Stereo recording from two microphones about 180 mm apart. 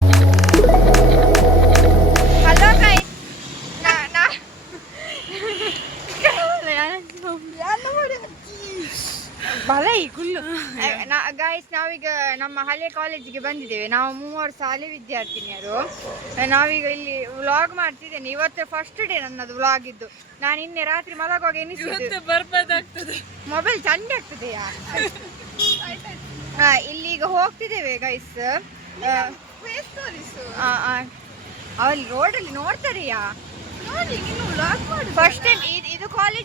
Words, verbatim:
Halo guys. Na na. Guys ನಾವೀಗ ನಮ್ಮ ಹಳೆ ಕಾಲೇಜಿಗೆ ಬಂದಿದ್ದೇವೆ. ನಾವು ಮೂವರು ಶಾಲೆ ವಿದ್ಯಾರ್ಥಿನಿಯರು. ನಾವೀಗ ಇಲ್ಲಿ ವ್ಲಾಗ್ ಮಾಡ್ತಿದ್ದೇನೆ. ಇವತ್ತು ಫಸ್ಟ್ ಡೇ ನನ್ನದು ವ್ಲಾಗ್ ಇದ್ದು. ನಾನು ನಿನ್ನೆ ರಾತ್ರಿ ಮಲಗುವಾಗ ಎನಿಸಿದ್ದು ಮೊಬೈಲ್ ಚಂಡೆ ಆಗ್ತದೆಯಾ. ಹಾ ಇಲ್ಲಿಗ ಹೋಗ್ತಿದ್ದೇವೆ ಗೈಸ್. ಅಲ್ಲಿ ರೋಡಲ್ಲಿ ನೋಡ್ತಾರೆಯಾ ಫಸ್ಟ್ ಟೈಮ್ ಇದು ಕಾಲೇಜ್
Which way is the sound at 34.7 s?
10° right (ahead or behind).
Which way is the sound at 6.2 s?
10° right (ahead or behind).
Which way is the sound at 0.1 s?
Centre (ahead or behind).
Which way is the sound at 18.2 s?
10° right (ahead or behind).